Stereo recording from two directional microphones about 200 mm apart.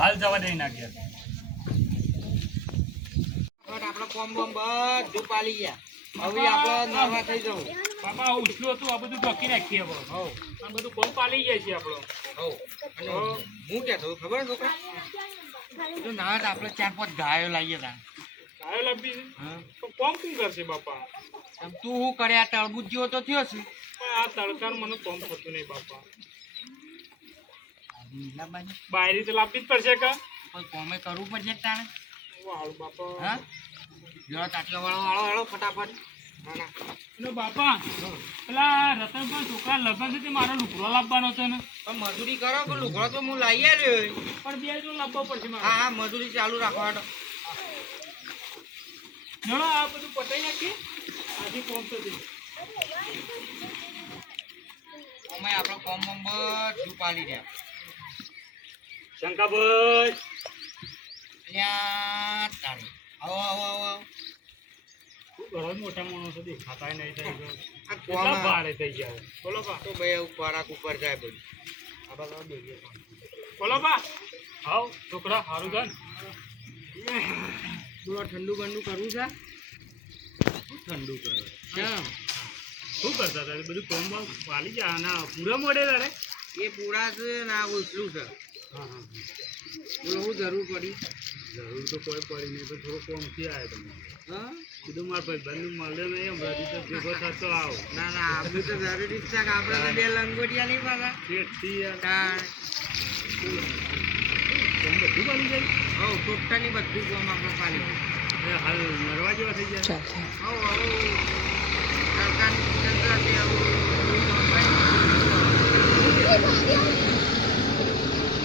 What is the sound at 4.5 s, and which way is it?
Speech, 5° right (ahead or behind).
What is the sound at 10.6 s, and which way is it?
Speech, 15° right (ahead or behind).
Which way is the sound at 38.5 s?
5° left (ahead or behind).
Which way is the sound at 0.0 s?
Centre (ahead or behind).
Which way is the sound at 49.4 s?
15° right (ahead or behind).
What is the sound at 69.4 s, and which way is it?
Male singing, centre (ahead or behind).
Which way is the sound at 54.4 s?
30° left (ahead or behind).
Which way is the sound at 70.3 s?
5° right (ahead or behind).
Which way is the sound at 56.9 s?
15° right (ahead or behind).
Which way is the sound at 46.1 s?
20° right (ahead or behind).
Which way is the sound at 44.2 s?
Centre (ahead or behind).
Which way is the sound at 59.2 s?
25° right (ahead or behind).